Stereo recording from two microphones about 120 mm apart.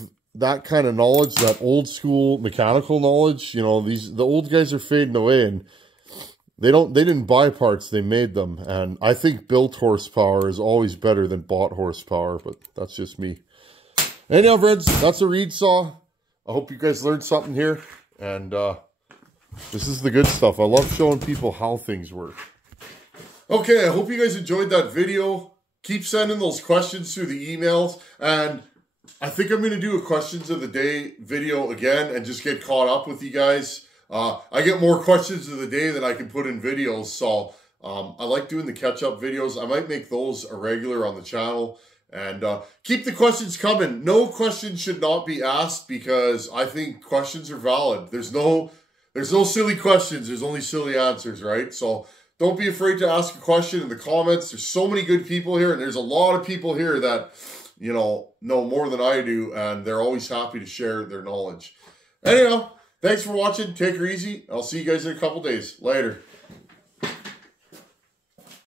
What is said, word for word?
that kind of knowledge, that old school mechanical knowledge. You know, these the old guys are fading away, and they don't they didn't buy parts, they made them. And I think built horsepower is always better than bought horsepower, but that's just me. Anyhow, friends, that's a reed saw. I hope you guys learned something here, and uh this is the good stuff. I love showing people how things work. Okay, I hope you guys enjoyed that video. Keep sending those questions through the emails, and I think I'm going to do a questions of the day video again and just get caught up with you guys. Uh, I get more questions of the day than I can put in videos, so um, I like doing the catch-up videos. I might make those a regular on the channel, and uh, keep the questions coming. No questions should not be asked, because I think questions are valid. There's no, there's no silly questions. There's only silly answers, right? So don't be afraid to ask a question in the comments. There's so many good people here, and there's a lot of people here that, you know, know more than I do, and they're always happy to share their knowledge. Anyhow, thanks for watching. Take her easy. I'll see you guys in a couple days. Later.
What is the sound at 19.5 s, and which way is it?
Speech, 5° right (ahead or behind).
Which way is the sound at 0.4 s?
35° right (ahead or behind).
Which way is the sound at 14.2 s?
60° right (ahead or behind).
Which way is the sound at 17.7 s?
5° left (ahead or behind).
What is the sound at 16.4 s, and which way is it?
Speech, 30° right (ahead or behind).